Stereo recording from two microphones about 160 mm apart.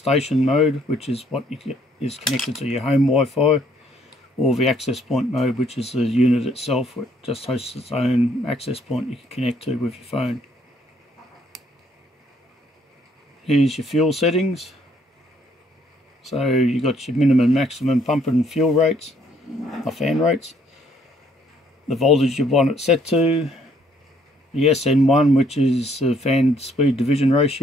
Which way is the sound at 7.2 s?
40° left (ahead or behind).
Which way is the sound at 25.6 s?
40° left (ahead or behind).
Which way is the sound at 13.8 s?
Centre (ahead or behind).